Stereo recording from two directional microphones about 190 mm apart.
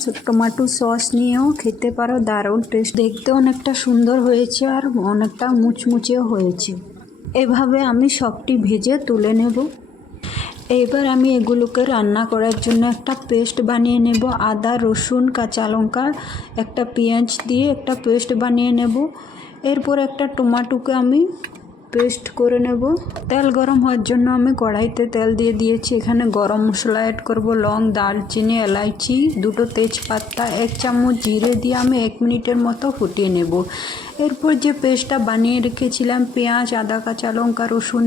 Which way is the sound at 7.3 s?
35° left (ahead or behind).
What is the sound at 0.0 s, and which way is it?
Speech, 20° left (ahead or behind).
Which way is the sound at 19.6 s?
25° left (ahead or behind).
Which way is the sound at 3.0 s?
30° left (ahead or behind).